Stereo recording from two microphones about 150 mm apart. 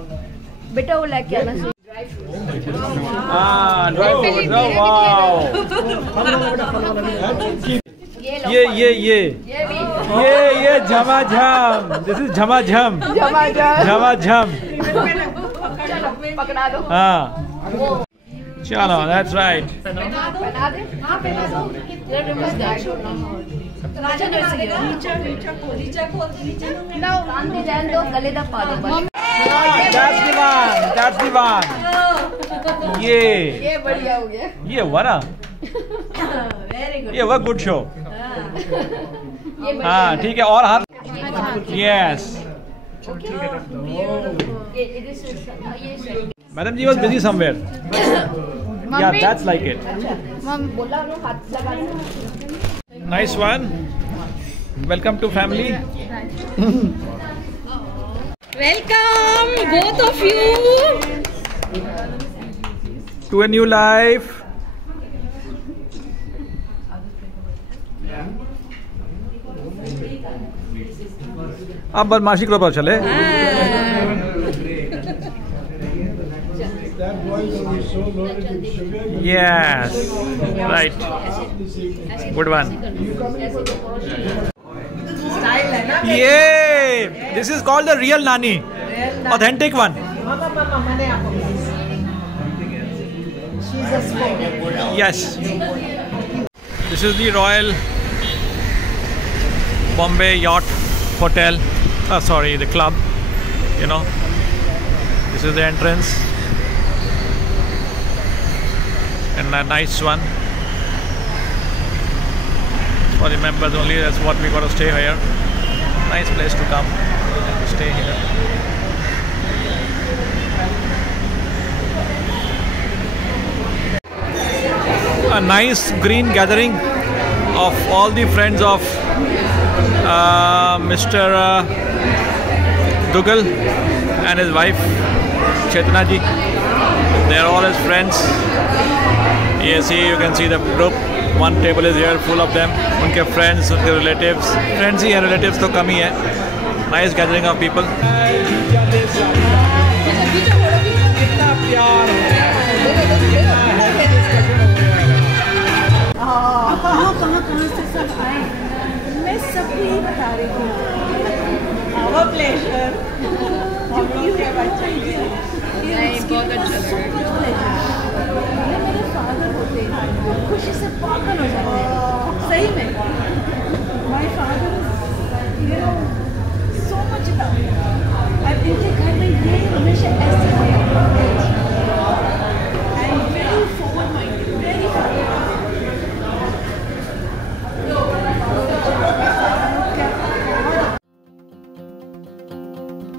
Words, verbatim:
बेटा वो लेके आना चाहिए ड्राई फ्रूट। हाँ ड्राई फ्रूट, वाओ। ये ये ये ये ये झमाझम, दिस इज झमाझम, झमाझम। पकड़ा दो। हाँ चलो, that's right. पहना दो, पहना दे, हाँ पहना दो। नीचे नीचे खोल, नीचे खोल, नीचे ना कान में जान दो, गले तक पा दो। That's the one, that's the one. ये ये बढ़िया हो गया। ये हुआ ना? Very good. ये हुआ good show. हाँ ठीक है, और हर yes. Madam ji was busy somewhere. Yeah, that's like it. Nice one. Welcome to family. Welcome both of you to a new life. अब बदमाशी करो पर चले। Yes, right. Good one. Yeah, this is called the real nani, authentic one. Yes. This is the Royal Bombay Yacht Hotel. Oh, sorry, the club. You know, this is the entrance. And a nice one for the members only. That's what we got to stay here. Nice place to come and stay here. A nice green gathering of all the friends of uh, Mister Uh, Dugal and his wife Chetna ji. They are all his friends. Yes, here you can see the group. One table is here full of them. उनके friends, उनके relatives. Friends ही हैं, relatives तो कम ही है. Nice gathering of people. कितना प्यार है. कहाँ कहाँ कहाँ से सब आए. मैं सबको ही बता रही हूँ. Our pleasure. हम लोग क्या बात चाहिए. नहीं बहुत अच्छा लगा. मेरे फादर होते हैं खुशी से पागल हो जाते हैं सही में. My father you know so much love. अब इनके घर में ये हमेशा ऐसे है. I am very forward minded, very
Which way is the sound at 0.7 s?
10° right (ahead or behind).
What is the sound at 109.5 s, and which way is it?
Speech, centre (ahead or behind).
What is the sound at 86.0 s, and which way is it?
A man's voice, 5° right (ahead or behind).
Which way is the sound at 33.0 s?
10° right (ahead or behind).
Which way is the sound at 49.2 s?
15° right (ahead or behind).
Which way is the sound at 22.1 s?
65° left (ahead or behind).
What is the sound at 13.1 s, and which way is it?
A man's voice, 20° right (ahead or behind).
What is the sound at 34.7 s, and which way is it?
Speech, 10° right (ahead or behind).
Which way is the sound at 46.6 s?
Centre (ahead or behind).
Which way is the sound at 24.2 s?
60° left (ahead or behind).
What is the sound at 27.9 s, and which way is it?
Speech, 15° right (ahead or behind).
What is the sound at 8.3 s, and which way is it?
A man's voice, 5° right (ahead or behind).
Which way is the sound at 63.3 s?
15° left (ahead or behind).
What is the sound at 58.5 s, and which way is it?
A woman's voice, 90° left.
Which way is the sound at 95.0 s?
Centre (ahead or behind).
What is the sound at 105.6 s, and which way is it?
Speech, centre (ahead or behind).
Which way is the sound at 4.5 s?
30° right (ahead or behind).